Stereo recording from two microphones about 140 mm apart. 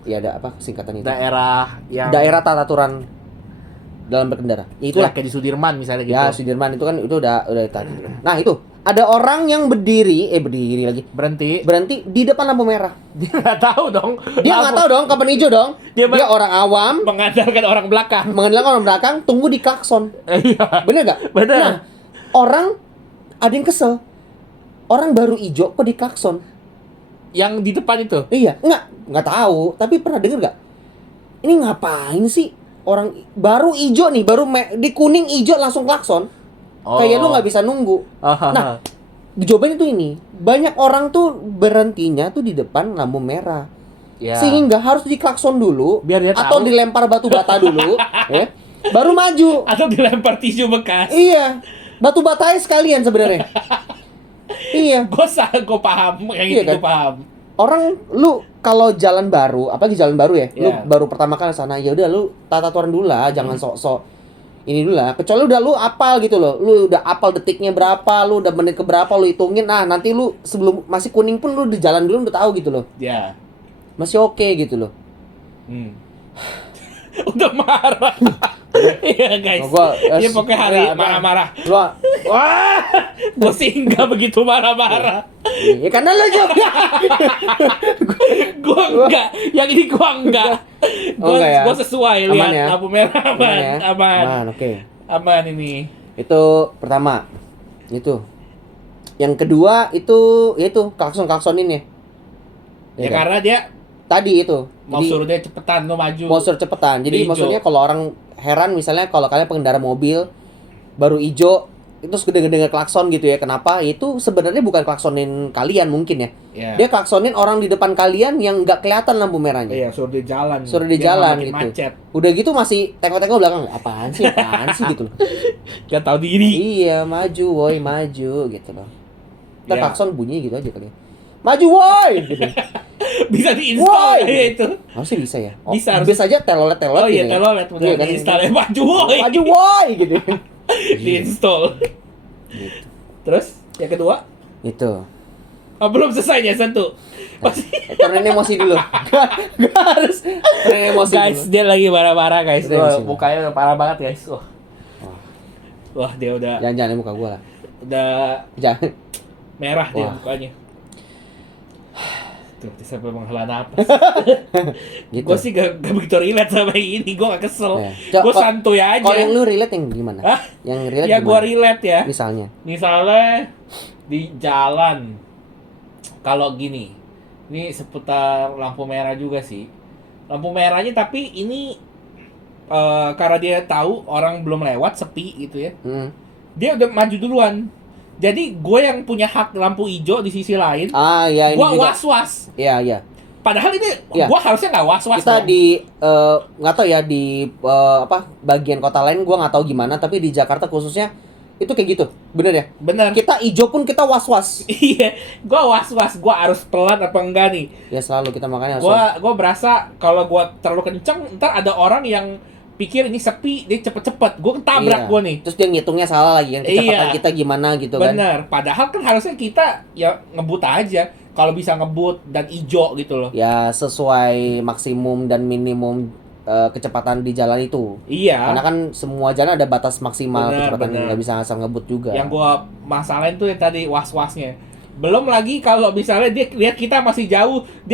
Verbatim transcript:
ya ada apa singkatan itu? Daerah yang daerah tata aturan dalam berkendara. Itulah ya, kayak di Sudirman misalnya gitu. Ya, Sudirman itu kan itu udah udah tata aturan. Nah, itu ada orang yang berdiri, eh berdiri lagi, berhenti, berhenti di depan lampu merah. Dia nggak tahu dong. Dia nggak tahu dong kapan hijau dong. Dia, ber- dia orang awam, mengandalkan orang belakang, mengandalkan orang belakang, tunggu di klakson. Iya. Bener nggak? Bener. Nah, orang ada yang kesel. Orang baru hijau kok di klakson. Yang di depan itu? Iya, nggak nggak tahu. Tapi pernah denger nggak? Ini ngapain sih orang baru hijau nih, baru me- di kuning hijau langsung klakson? Oh. Kayak lu nggak bisa nunggu. Aha. Nah, jawabannya tuh ini. Banyak orang tuh berhentinya tuh di depan lampu merah. Ya. Sehingga harus diklakson dulu, biar dia atau tahu. Dilempar batu bata dulu, ya. Baru maju. Atau dilempar tisu bekas. Iya. Batu batanya sekalian sebenarnya. Iya. Gue sah, gue paham, kayak gitu, iya, kan? Gue paham. Orang lu kalau jalan baru, apalagi jalan baru ya, yeah. Lu baru pertama kali sana, ya udah lu tata aturan dulu lah, jangan hmm. sok-sok ini dulu lah. Kecuali udah lu apal gitu loh, lu udah apal detiknya berapa, lu udah menit ke berapa, lu hitungin. Nah nanti lu sebelum masih kuning pun lu di jalan dulu udah tahu gitu loh. Ya. Yeah. Masih oke okay, gitu loh. Hmm. Udah marah. Iya guys. Dia pokoknya hari ya, marah-marah. Lu wah, gua sih enggak begitu marah-marah. Ya karena lu juga. Gua enggak, yang ini gua enggak. Gua, oh, ya? Gua sesuai lihat ya? Lampu merah aman, aman. Ya? Aman, aman oke. Okay. Aman ini. Itu pertama. Itu. Yang kedua itu yaitu klakson-klaksonin ya. Ya, ya kan? Karena dia tadi itu mau jadi, suruh dia cepetan lo maju. Mau suruh cepetan. Jadi hijau. Maksudnya kalau orang heran misalnya kalau kalian pengendara mobil baru hijau itu gede-gede klakson gitu ya. Kenapa? Itu sebenarnya bukan klaksonin kalian mungkin ya. Yeah. Dia klaksonin orang di depan kalian yang enggak kelihatan lampu merahnya. Iya, yeah, suruh di jalan. Suruh di jalan gitu. Macet. Udah gitu masih tengok-tengok belakang. Apaan sih? Apaan sih gitu loh. Enggak tahu diri. Iya, maju woi, maju gitu loh. Kita yeah. klakson bunyi gitu aja kali ya. Maju woi gitu. Bisa diinstal ya itu. Harusnya bisa ya. Oh, bisa harus. Bisa aja telolet-telolet. Oh iya, telolet udah ya, diinstal ya. Maju woi. Maju woi gitu. Diinstal. Gitu. Terus yang kedua? Itu. Oh, belum selesai ya satu. Masih turun emosi dulu. Gak harus turun emosi guys, dulu. Dia lagi marah-marah guys. Wah, mukanya udah parah banget guys. Wah. Wah, Wah dia udah jangan-jangan muka gua lah. Udah jangan merah dia Wah. mukanya. Tuh, sampai menghela napas. Gitu. Gue sih gak, gak begitu relate sama ini, gue gak kesel. Ya. Gue santuy aja. Kalau yang lu relate yang gimana? Hah? Yang relate ya gue relate ya. Misalnya? Misalnya di jalan. Kalau gini, ini seputar lampu merah juga sih. Lampu merahnya tapi ini uh, karena dia tahu orang belum lewat, sepi gitu ya. Hmm. Dia udah maju duluan. Jadi gue yang punya hak lampu hijau di sisi lain, ah, ya, gue was-was. Iya, iya. Padahal ini ya. gue harusnya nggak was-was. Kita dong. di nggak uh, tahu ya di uh, apa bagian kota lain gue nggak tahu gimana, tapi di Jakarta khususnya itu kayak gitu, bener ya? Bener. Kita hijau pun kita was-was. Iya, gue was-was. Gue harus pelan apa enggak nih? Ya selalu kita makanya. Gue gue berasa kalau gue terlalu kenceng, ntar ada orang yang pikir ini sepi, dia cepet-cepet, gue ketabrak iya. gue nih. Terus dia ngitungnya salah lagi, kan kecepatan iya. kita gimana gitu kan. Bener, padahal kan harusnya kita ya ngebut aja. Kalau bisa ngebut dan ijo gitu loh. Ya sesuai maksimum dan minimum uh, kecepatan di jalan itu. Iya. Karena kan semua jalan ada batas maksimal bener, kecepatan, nggak bisa asal ngebut juga. Yang gue masalahin tuh yang tadi was-wasnya. Belum lagi kalau misalnya dia lihat kita masih jauh,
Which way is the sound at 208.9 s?
55° right (ahead or behind).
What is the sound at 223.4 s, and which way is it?
Speech, 35° right (ahead or behind).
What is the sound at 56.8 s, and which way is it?
Speech, 60° right (ahead or behind).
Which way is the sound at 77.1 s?
55° right (ahead or behind).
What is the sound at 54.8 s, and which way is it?
Speech, 35° right (ahead or behind).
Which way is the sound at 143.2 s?
55° right (ahead or behind).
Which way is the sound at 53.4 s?
55° right (ahead or behind).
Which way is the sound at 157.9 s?
55° right (ahead or behind).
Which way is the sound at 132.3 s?
55° right (ahead or behind).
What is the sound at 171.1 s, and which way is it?
Speech, 60° right (ahead or behind).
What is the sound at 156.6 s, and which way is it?
Speech, 35° right (ahead or behind).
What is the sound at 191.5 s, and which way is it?
Speech, 55° right (ahead or behind).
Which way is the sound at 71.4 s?
30° right (ahead or behind).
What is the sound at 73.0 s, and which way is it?
Speech, 55° right (ahead or behind).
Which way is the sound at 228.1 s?
55° right (ahead or behind).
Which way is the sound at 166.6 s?
55° right (ahead or behind).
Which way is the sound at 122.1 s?
35° right (ahead or behind).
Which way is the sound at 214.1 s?
55° right (ahead or behind).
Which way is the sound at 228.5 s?
40° right (ahead or behind).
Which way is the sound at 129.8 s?
35° right (ahead or behind).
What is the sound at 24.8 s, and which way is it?
A woman's voice, 35° right (ahead or behind).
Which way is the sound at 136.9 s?
55° right (ahead or behind).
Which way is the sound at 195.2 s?
35° right (ahead or behind).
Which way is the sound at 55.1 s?
55° right (ahead or behind).